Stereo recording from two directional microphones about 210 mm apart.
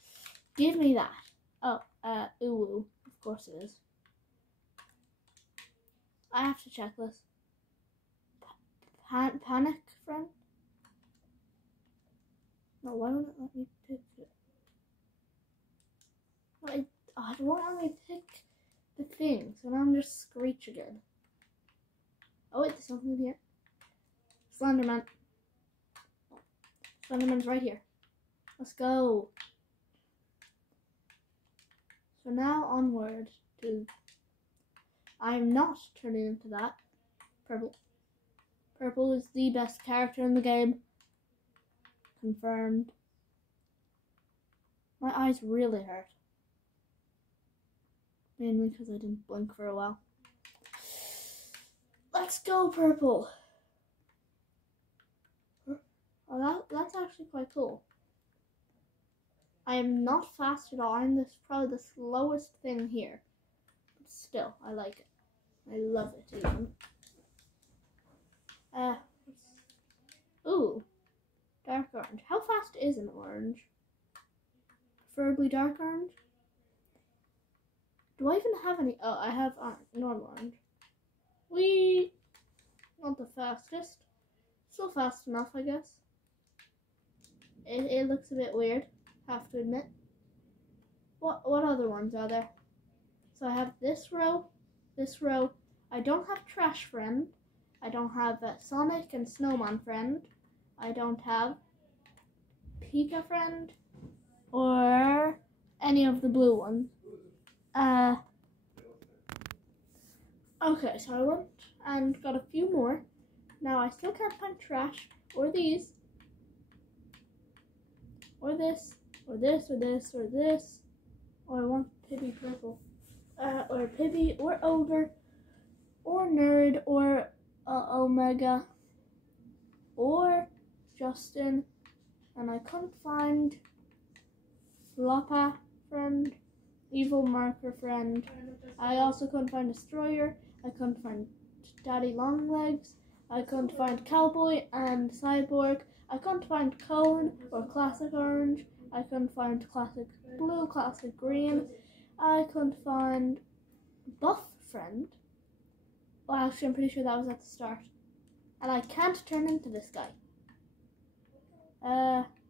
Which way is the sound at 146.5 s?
30° left (ahead or behind).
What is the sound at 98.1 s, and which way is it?
A child's voice, 35° left (ahead or behind).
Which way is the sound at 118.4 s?
35° left (ahead or behind).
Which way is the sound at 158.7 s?
40° left (ahead or behind).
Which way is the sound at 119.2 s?
25° left (ahead or behind).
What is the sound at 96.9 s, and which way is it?
Speech, 25° left (ahead or behind).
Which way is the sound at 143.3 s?
35° left (ahead or behind).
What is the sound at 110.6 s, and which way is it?
A child's voice, 35° left (ahead or behind).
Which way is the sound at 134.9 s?
35° left (ahead or behind).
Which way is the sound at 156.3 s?
40° left (ahead or behind).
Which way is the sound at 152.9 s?
25° left (ahead or behind).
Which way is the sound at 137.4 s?
35° left (ahead or behind).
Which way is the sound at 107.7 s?
15° left (ahead or behind).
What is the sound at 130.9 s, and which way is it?
A woman's voice, 30° left (ahead or behind).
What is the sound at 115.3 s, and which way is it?
A child's voice, 35° left (ahead or behind).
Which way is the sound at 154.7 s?
25° left (ahead or behind).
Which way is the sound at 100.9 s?
35° left (ahead or behind).